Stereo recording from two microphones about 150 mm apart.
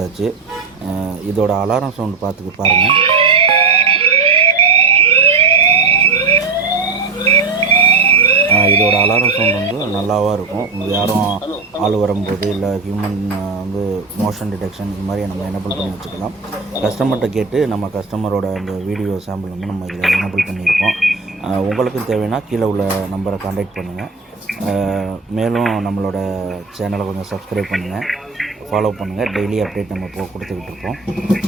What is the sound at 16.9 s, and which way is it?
Speech, 5° right (ahead or behind).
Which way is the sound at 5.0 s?
15° left (ahead or behind).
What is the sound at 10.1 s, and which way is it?
Speech, centre (ahead or behind).